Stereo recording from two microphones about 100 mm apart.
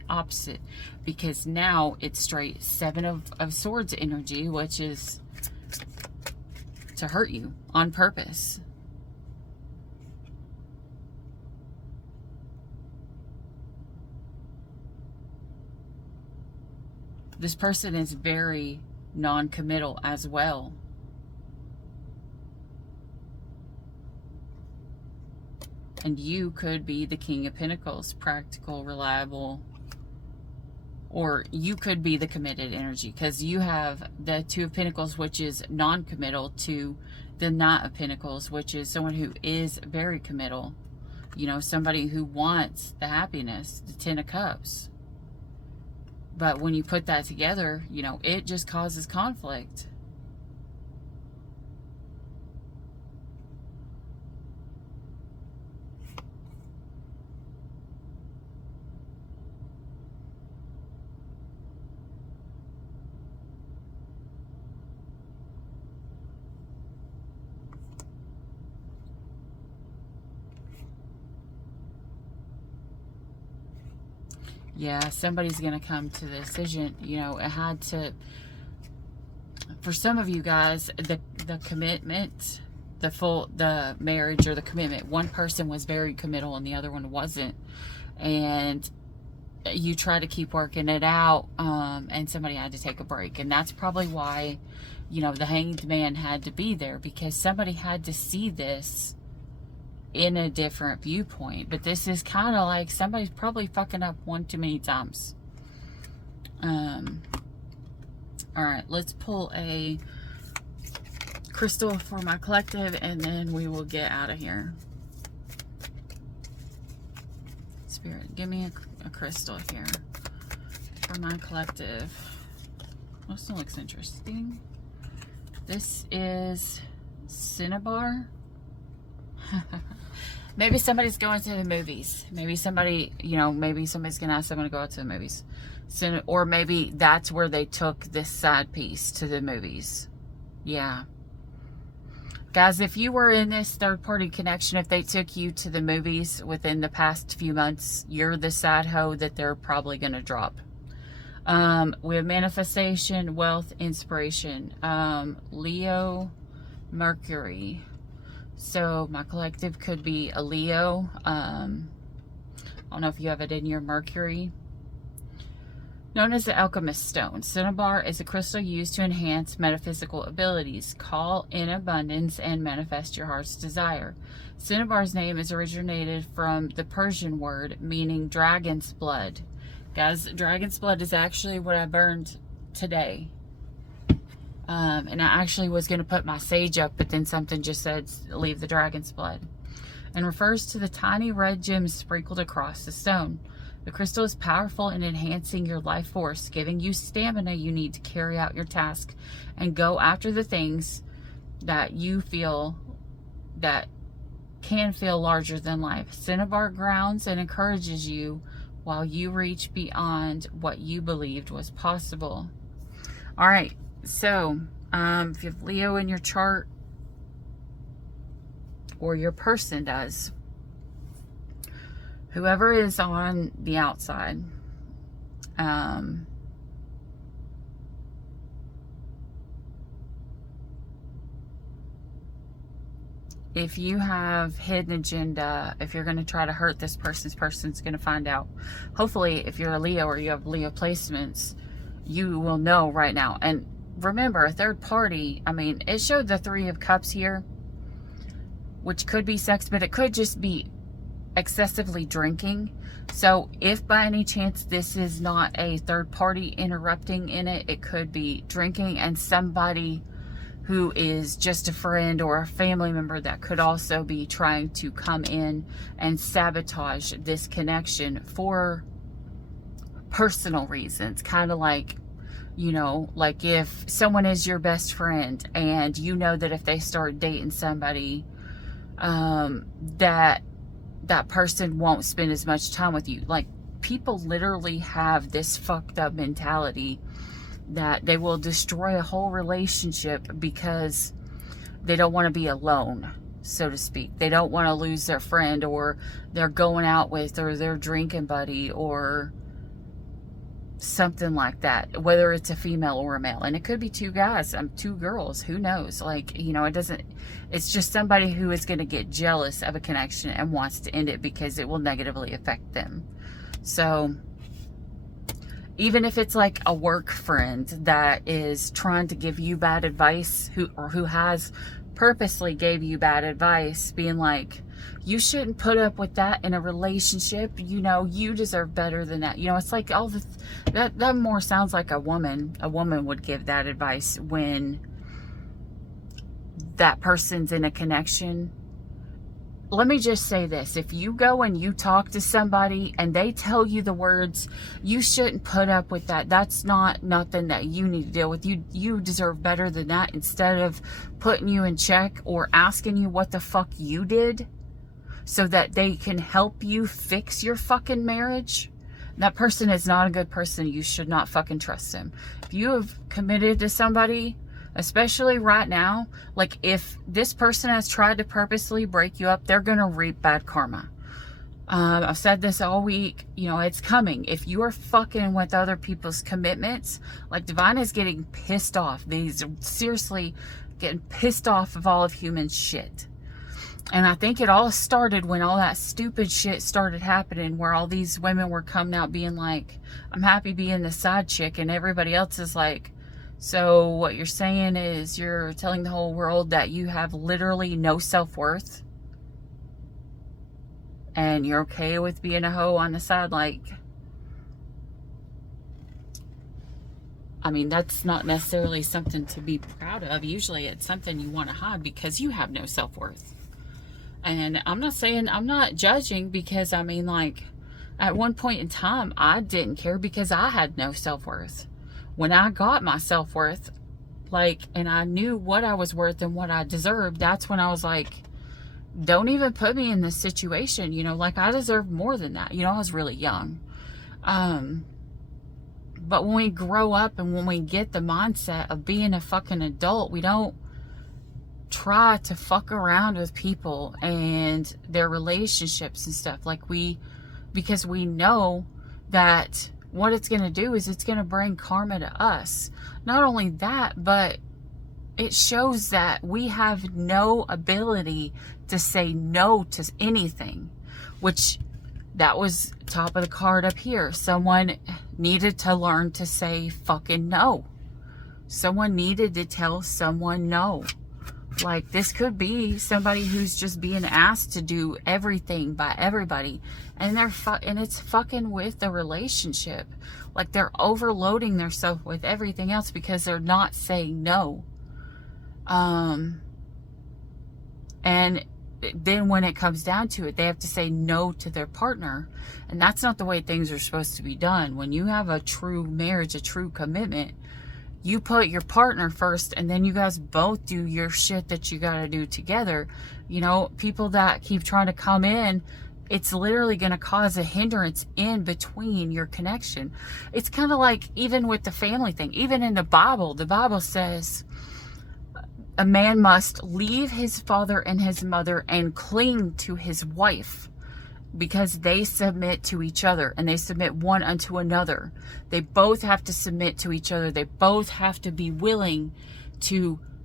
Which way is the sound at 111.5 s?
50° left (ahead or behind).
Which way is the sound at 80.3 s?
60° left (ahead or behind).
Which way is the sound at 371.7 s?
40° left (ahead or behind).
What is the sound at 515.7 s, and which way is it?
A woman's voice, 30° left (ahead or behind).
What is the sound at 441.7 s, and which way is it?
A woman's voice, 45° left (ahead or behind).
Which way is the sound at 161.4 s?
40° left (ahead or behind).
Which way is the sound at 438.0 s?
50° left (ahead or behind).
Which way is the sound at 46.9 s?
55° left (ahead or behind).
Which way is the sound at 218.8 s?
45° left (ahead or behind).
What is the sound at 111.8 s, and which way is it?
Speech, 35° left (ahead or behind).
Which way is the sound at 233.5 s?
35° left (ahead or behind).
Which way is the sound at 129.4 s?
55° left (ahead or behind).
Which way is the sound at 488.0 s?
35° left (ahead or behind).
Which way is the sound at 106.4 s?
55° left (ahead or behind).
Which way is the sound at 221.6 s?
35° left (ahead or behind).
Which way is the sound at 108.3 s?
55° left (ahead or behind).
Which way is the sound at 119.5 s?
35° left (ahead or behind).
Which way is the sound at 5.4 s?
30° left (ahead or behind).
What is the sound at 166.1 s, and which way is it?
A woman's voice, 50° left (ahead or behind).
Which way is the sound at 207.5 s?
45° left (ahead or behind).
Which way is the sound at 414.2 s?
65° left (ahead or behind).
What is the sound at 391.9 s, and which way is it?
Speech, 40° left (ahead or behind).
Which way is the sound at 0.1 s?
55° left (ahead or behind).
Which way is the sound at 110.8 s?
30° left (ahead or behind).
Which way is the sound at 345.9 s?
35° left (ahead or behind).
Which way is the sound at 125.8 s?
50° left (ahead or behind).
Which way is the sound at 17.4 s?
55° left (ahead or behind).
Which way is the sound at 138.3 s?
35° left (ahead or behind).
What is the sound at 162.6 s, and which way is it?
Speech, 50° left (ahead or behind).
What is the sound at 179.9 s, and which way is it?
Speech, 75° left (ahead or behind).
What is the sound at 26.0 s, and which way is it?
Speech, 55° left (ahead or behind).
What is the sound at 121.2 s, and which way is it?
A woman's voice, 50° left (ahead or behind).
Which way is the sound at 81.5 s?
40° left (ahead or behind).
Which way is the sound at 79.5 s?
60° left (ahead or behind).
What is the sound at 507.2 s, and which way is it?
A woman's voice, 35° left (ahead or behind).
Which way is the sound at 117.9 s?
55° left (ahead or behind).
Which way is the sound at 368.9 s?
30° left (ahead or behind).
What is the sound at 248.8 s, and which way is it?
Speech, 40° left (ahead or behind).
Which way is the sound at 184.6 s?
85° left.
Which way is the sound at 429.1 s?
40° left (ahead or behind).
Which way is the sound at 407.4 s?
45° left (ahead or behind).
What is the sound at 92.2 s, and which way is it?
Speech, 55° left (ahead or behind).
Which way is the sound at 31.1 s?
50° left (ahead or behind).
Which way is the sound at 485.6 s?
35° left (ahead or behind).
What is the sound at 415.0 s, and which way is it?
A woman's voice, 65° left (ahead or behind).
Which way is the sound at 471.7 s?
25° left (ahead or behind).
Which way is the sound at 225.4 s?
35° left (ahead or behind).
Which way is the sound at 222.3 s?
35° left (ahead or behind).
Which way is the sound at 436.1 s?
45° left (ahead or behind).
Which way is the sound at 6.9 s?
50° left (ahead or behind).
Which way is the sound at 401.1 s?
35° left (ahead or behind).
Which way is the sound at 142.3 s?
35° left (ahead or behind).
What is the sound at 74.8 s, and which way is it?
Speech, 60° left (ahead or behind).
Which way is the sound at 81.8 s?
55° left (ahead or behind).